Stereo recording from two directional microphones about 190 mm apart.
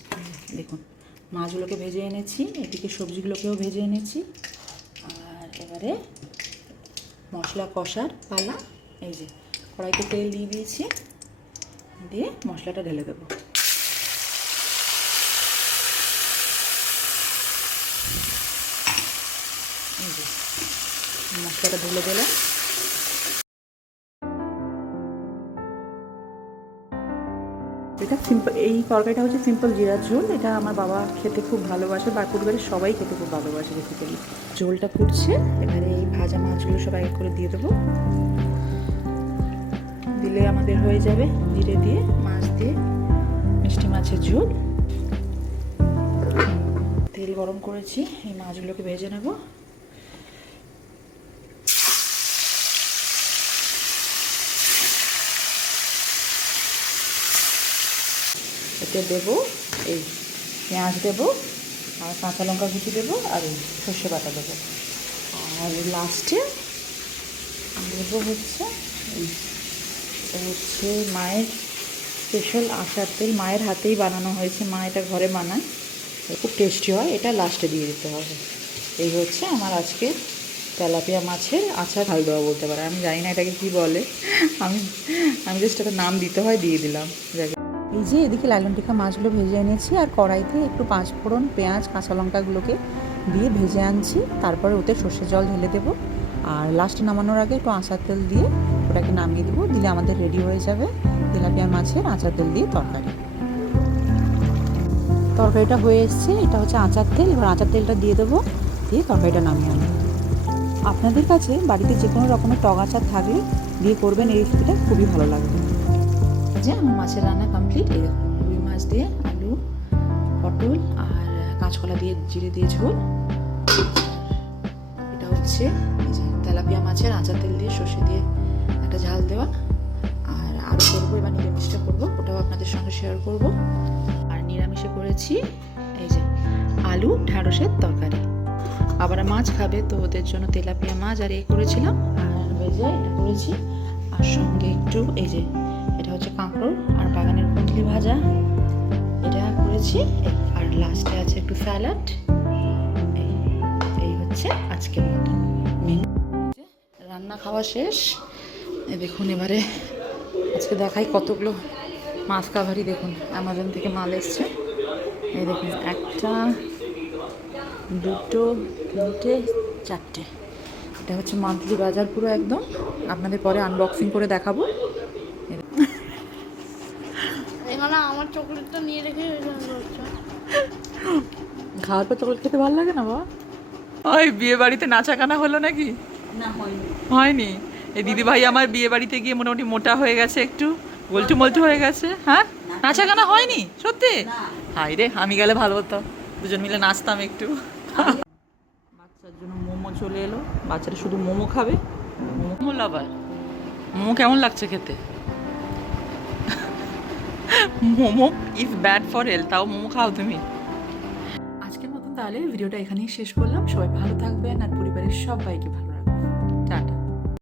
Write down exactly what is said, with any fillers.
দেখুন মাছগুলোকে ভেজে এনেছি, এদিকে সবজিগুলোকেও ভেজে এনেছি। আর এবারে মশলা কষার পালা। এই যে কড়াইতে তেল দিয়ে দিয়েছি, দিয়ে মশলাটা ঢেলে দেবো। এই যে মশলাটা ঢেলে দিলাম। এটা সিম্পল, এই তরকারিটা হচ্ছে সিম্পল জিরা ঝোল। এটা আমার বাবা খেতে খুব ভালোবাসে, বা পরিবারের সবাই খেতে খুব ভালোবাসে বেসিক্যালি। ঝোলটা ফুটছে, এবারে এই ভাজা মাছগুলো সব এক করে দিয়ে দেবো। দিলে আমাদের হয়ে যাবে জিরে দিয়ে মাছ দিয়ে মিষ্টি মাছের ঝোল। তেল গরম করেছি, এই মাছগুলোকে ভেজে নেব। এতে দেবো এই পেঁয়াজ দেবো, আর কাঁচা লঙ্কা কুচি দেবো, আর এই সর্ষে বাটা দেবো। আর লাস্টে দেবো হচ্ছে এই এটা হচ্ছে মায়ের স্পেশাল আচার তেল, মায়ের হাতেই বানানো হয়েছে, মা এটা ঘরে বানায়, খুব টেস্টি হয়। এটা লাস্টে দিয়ে দিতে হবে। এই হচ্ছে আমার আজকে তেলাপিয়া মাছের আচার ঝাল দেওয়া বলতে পারে। আমি জানি না এটাকে কী বলে, আমি আমি জাস্ট একটা নাম দিতে হয় দিয়ে দিলাম। এই যে এদিকে লালন টিকা মাছগুলো ভেজে এনেছি, আর কড়াইতে একটু পাঁচ ফোড়ন, পেঁয়াজ, কাঁচা লঙ্কাগুলোকে দিয়ে ভেজে আনছি। তারপরে ওতে সর্ষে জল ঢেলে দেবো, আর লাস্টে নামানোর আগে একটু আচার তেল দিয়ে ওটাকে নামিয়ে দেবো। দিলে আমাদের রেডি হয়ে যাবে তেলাপিয়া মাছের আচার তেল দিয়ে তরকারি। তরকারিটা হয়ে এসছে, এটা হচ্ছে আচার তেল। এবার আচার তেলটা দিয়ে দেবো, দিয়ে তরকারিটা নামিয়ে আনবো। আপনাদের কাছে বাড়িতে যে কোনো রকমের টক আচার থাকলে দিয়ে করবেন, এই রেসিপিটা খুবই ভালো লাগবে। যে আমার মাছের রান্না কমপ্লিট। এই দেখুন রুই মাছ দিয়ে আলু, পটল আর কাঁচকলা দিয়ে জিরে দিয়ে ঝোল। এটা হচ্ছে এই যে তেলাপিয়া মাছের আচার তেল দিয়ে সর্ষে দিয়ে একটা ঝাল দেওয়া। আর আরও করবো, এবার নিরামিষটা করবো, ওটাও আপনাদের সঙ্গে শেয়ার করবো। আর নিরামিষে করেছি এই যে আলু ঢ্যাঁড়সের তরকারি। আবার মাছ খাবে তো ওদের জন্য তেলাপিয়া মাছ আর এই করেছিলাম, আর ভেজে এটা করেছি। আর সঙ্গে একটু এই যে এটা হচ্ছে কাঁকড়োর আর বাগানের কুঁদলি ভাজা, এটা করেছি। আর লাস্টে আছে একটু স্যালাড। এই হচ্ছে আজকের মতো মেনু। রান্না খাওয়া শেষ। এই দেখুন এবারে আজকে দেখাই কতগুলো মাছ কাভারি। দেখুন অ্যামাজন থেকে মাল এসছে। এই দেখুন একটা, দুটো, তিনটে, চারটে। এটা হচ্ছে মান্থলি বাজার পুরো একদম। আপনাদের পরে আনবক্সিং করে দেখাবো। এখানে আমার চকলেটটা নিয়ে রেখে খাওয়ার পর চকলেট খেতে ভালো লাগে না বাবা? ওই বিয়ে বাড়িতে নাচা কানা হলো নাকি? না হয়নি। হয়নি? এই দিদি ভাই আমার বিয়ে বাড়িতে গিয়ে মোটামুটি মোটা হয়ে গেছে, একটু গোলটু মোলটু হয়ে গেছে। হ্যাঁ, নাচা কানা হয়নি সত্যি? হাই রে, আমি গেলে ভালো হতো, দুজন মিলে নাচতাম একটু। বাচ্চার জন্য মোমো চলে এলো, বাচ্চারা শুধু মোমো খাবে। মোমো লাভার। মোমো কেমন লাগছে খেতে? Momo is bad for health, তাও মোমো খাও তুমি। আজকের মতন তাহলে ভিডিওটা এখানেই শেষ করলাম। সবাই ভালো থাকবেন আর পরিবারের সবাইকে ভালো রাখবেন। টাটা।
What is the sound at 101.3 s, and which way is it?
Speech, 25° right (ahead or behind).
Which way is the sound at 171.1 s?
10° left (ahead or behind).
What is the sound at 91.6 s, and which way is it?
Speech, 25° right (ahead or behind).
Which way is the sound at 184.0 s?
5° left (ahead or behind).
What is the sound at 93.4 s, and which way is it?
Speech, 25° right (ahead or behind).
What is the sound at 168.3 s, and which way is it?
A woman's voice, 5° left (ahead or behind).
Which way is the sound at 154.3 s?
15° left (ahead or behind).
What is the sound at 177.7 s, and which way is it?
Speech, 15° left (ahead or behind).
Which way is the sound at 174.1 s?
5° left (ahead or behind).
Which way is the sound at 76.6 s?
5° right (ahead or behind).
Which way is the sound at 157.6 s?
10° left (ahead or behind).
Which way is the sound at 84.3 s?
10° right (ahead or behind).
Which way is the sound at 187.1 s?
5° left (ahead or behind).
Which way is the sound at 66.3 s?
15° right (ahead or behind).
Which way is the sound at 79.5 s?
5° right (ahead or behind).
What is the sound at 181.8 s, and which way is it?
Speech, 20° right (ahead or behind).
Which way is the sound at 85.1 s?
Centre (ahead or behind).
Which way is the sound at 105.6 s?
25° right (ahead or behind).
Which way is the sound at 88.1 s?
30° right (ahead or behind).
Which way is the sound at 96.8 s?
25° right (ahead or behind).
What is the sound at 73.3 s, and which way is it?
Frying, 5° right (ahead or behind).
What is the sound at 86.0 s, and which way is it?
Speech, 10° right (ahead or behind).